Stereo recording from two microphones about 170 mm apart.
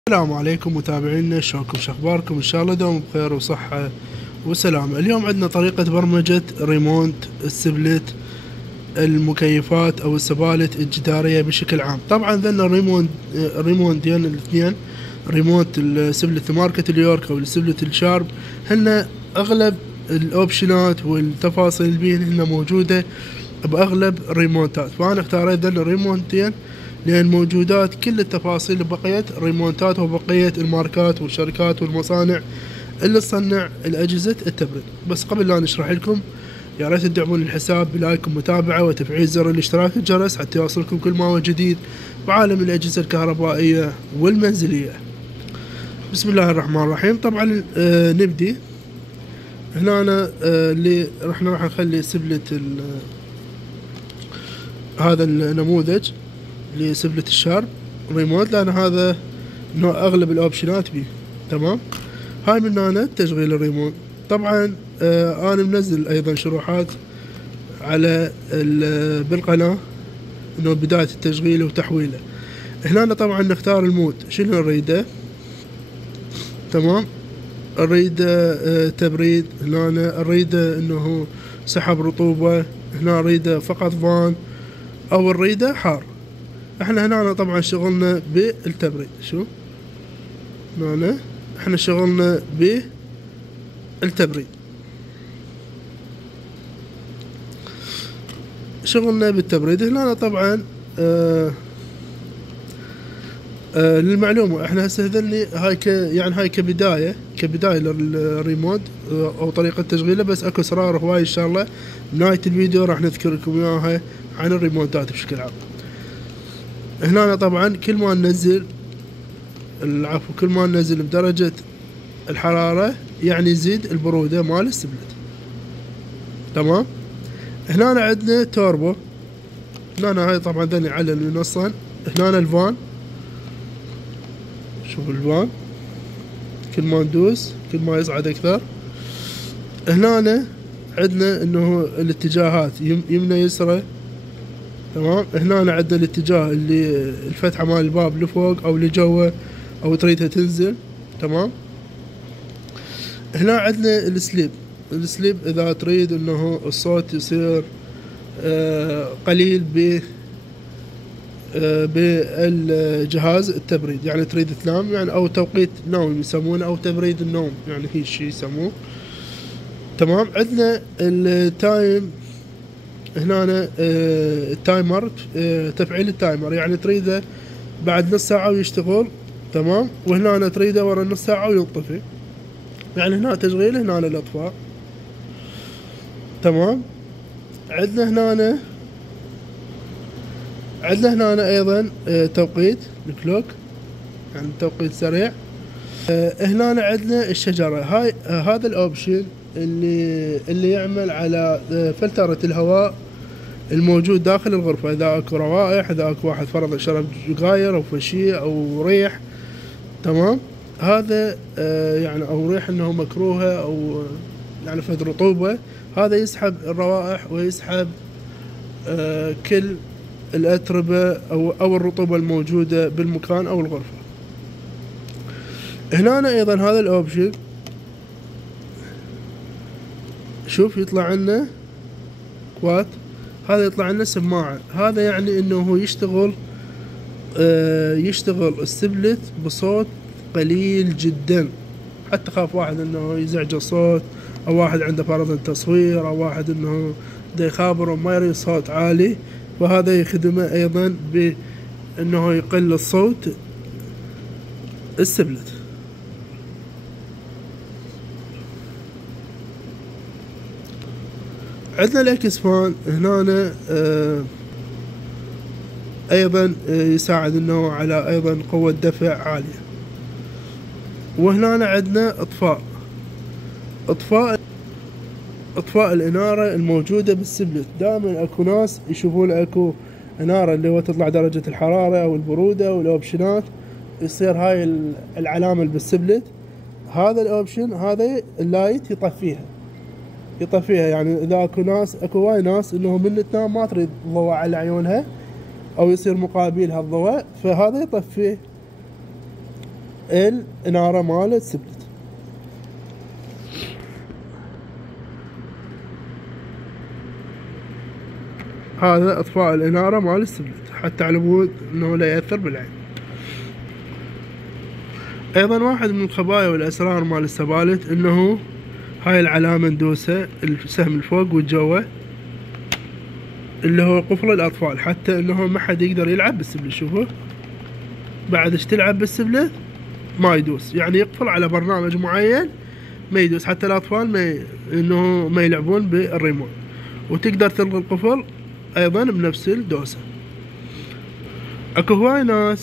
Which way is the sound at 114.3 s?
15° right (ahead or behind).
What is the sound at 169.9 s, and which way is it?
A man's voice, 15° right (ahead or behind).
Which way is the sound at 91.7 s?
10° right (ahead or behind).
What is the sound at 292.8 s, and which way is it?
Speech, centre (ahead or behind).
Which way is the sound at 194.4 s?
15° right (ahead or behind).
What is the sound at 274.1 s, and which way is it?
A man's voice, 15° right (ahead or behind).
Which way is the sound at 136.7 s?
15° right (ahead or behind).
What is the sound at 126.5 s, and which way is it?
A man's voice, 15° right (ahead or behind).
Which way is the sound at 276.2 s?
Centre (ahead or behind).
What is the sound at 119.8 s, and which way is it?
Speech, 10° right (ahead or behind).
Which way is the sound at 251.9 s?
10° right (ahead or behind).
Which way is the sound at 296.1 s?
5° left (ahead or behind).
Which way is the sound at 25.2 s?
10° right (ahead or behind).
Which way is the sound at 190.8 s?
20° right (ahead or behind).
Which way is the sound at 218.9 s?
15° right (ahead or behind).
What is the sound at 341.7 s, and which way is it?
Speech, 10° left (ahead or behind).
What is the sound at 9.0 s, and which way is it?
A man's voice, 10° right (ahead or behind).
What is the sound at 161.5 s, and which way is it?
A man's voice, 15° right (ahead or behind).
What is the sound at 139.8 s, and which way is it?
A man's voice, 20° right (ahead or behind).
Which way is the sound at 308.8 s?
20° right (ahead or behind).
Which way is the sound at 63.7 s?
20° right (ahead or behind).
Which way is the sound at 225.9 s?
10° right (ahead or behind).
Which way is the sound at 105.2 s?
Centre (ahead or behind).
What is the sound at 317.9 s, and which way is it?
Speech, 5° left (ahead or behind).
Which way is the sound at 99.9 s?
5° left (ahead or behind).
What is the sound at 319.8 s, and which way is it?
A man's voice, 5° left (ahead or behind).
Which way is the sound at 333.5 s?
5° left (ahead or behind).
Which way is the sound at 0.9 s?
5° right (ahead or behind).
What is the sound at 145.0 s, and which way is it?
A man's voice, 15° right (ahead or behind).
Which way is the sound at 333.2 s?
15° right (ahead or behind).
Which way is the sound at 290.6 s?
Centre (ahead or behind).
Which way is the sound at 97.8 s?
15° right (ahead or behind).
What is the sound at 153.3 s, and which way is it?
A man's voice, 15° right (ahead or behind).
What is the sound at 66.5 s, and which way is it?
A man's voice, 5° right (ahead or behind).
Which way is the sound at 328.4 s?
5° left (ahead or behind).